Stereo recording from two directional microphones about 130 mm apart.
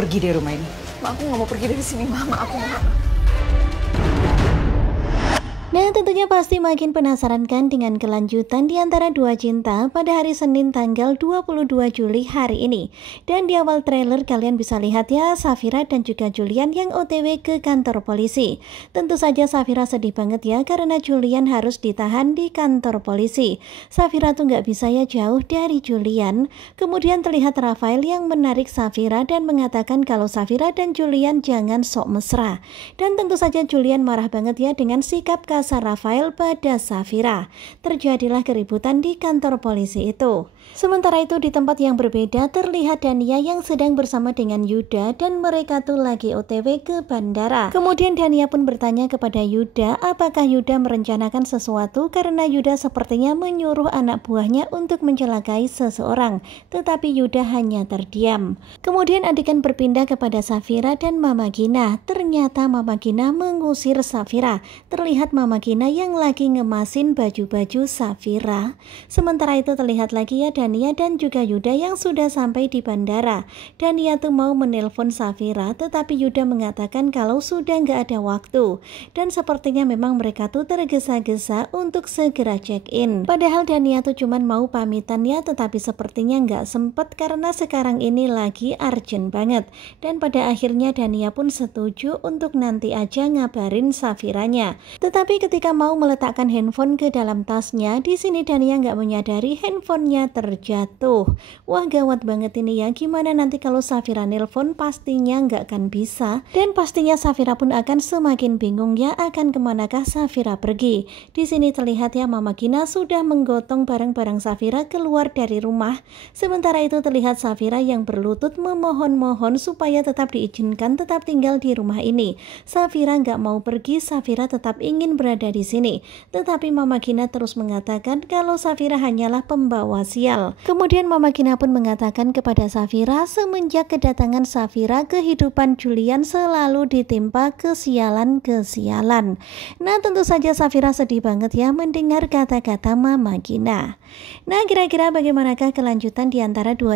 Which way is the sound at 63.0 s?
40° right (ahead or behind).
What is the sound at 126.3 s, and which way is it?
Speech, 45° right (ahead or behind).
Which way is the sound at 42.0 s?
35° right (ahead or behind).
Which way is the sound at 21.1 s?
40° right (ahead or behind).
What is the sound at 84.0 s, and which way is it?
Speech, 40° right (ahead or behind).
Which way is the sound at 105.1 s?
40° right (ahead or behind).